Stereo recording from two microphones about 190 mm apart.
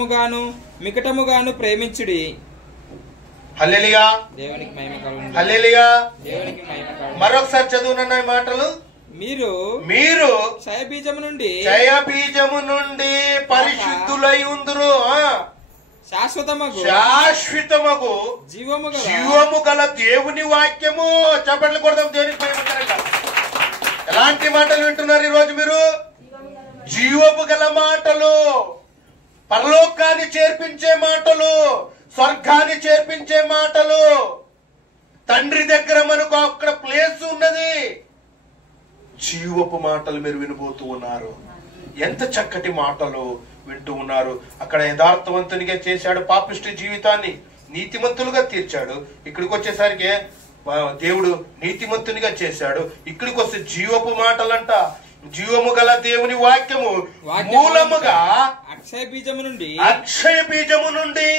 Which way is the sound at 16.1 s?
35° left (ahead or behind).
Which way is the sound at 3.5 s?
5° left (ahead or behind).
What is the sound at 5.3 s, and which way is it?
A man's voice, 5° left (ahead or behind).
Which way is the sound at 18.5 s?
35° left (ahead or behind).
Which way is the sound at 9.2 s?
35° left (ahead or behind).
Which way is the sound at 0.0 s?
35° left (ahead or behind).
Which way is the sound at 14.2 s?
5° left (ahead or behind).